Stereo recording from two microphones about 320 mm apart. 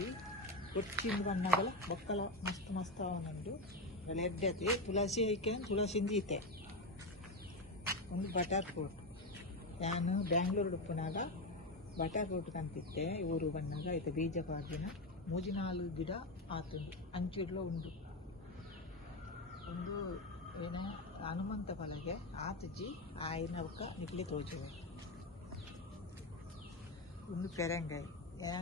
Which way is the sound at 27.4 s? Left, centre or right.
Centre.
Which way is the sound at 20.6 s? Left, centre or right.
Centre.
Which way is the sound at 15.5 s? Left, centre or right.
Centre.